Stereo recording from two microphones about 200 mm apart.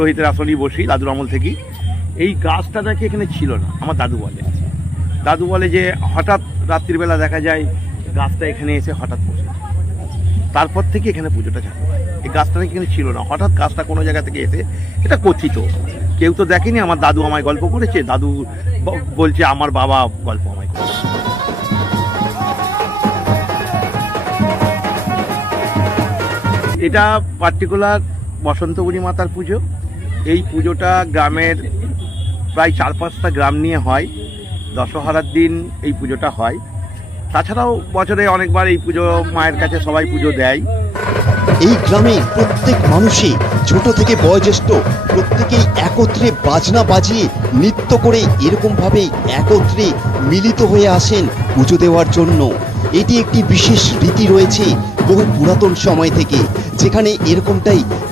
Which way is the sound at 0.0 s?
Centre (ahead or behind).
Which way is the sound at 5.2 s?
Centre (ahead or behind).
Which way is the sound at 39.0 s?
10° right (ahead or behind).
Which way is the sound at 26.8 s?
Centre (ahead or behind).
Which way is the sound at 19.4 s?
Centre (ahead or behind).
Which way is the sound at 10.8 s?
5° left (ahead or behind).